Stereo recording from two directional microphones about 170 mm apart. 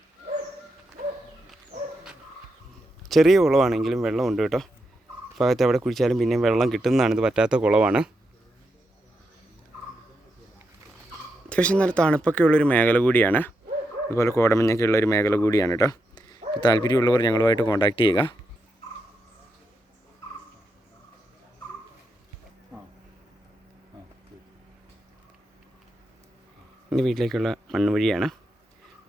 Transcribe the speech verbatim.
ചെറിയ കുളമാണെങ്കിലും വെള്ളമുണ്ട് കേട്ടോ. ഭാഗത്ത് എവിടെ കുഴിച്ചാലും പിന്നെയും വെള്ളം കിട്ടുന്നതാണ്. ഇത് പറ്റാത്ത കുളമാണ്. അത്യാവശ്യം നല്ല തണുപ്പൊക്കെ ഉള്ളൊരു മേഖല കൂടിയാണ്. അതുപോലെ കോടമഞ്ഞൊക്കെ ഉള്ളൊരു മേഖല കൂടിയാണ് കേട്ടോ. താല്പര്യമുള്ളവർ ഞങ്ങളുമായിട്ട് കോൺടാക്റ്റ് ചെയ്യുക. ഇനി വീട്ടിലേക്കുള്ള മണ്ണ് വഴിയാണ്.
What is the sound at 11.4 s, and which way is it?
Speech, 5° left (ahead or behind).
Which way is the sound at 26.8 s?
Centre (ahead or behind).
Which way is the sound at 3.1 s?
Centre (ahead or behind).